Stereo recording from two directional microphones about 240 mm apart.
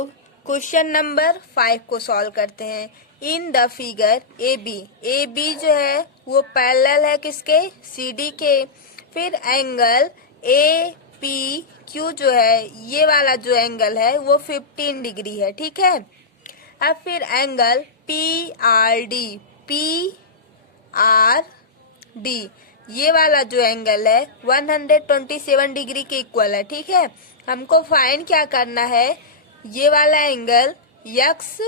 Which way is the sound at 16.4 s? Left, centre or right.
Left.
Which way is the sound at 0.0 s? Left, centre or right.
Left.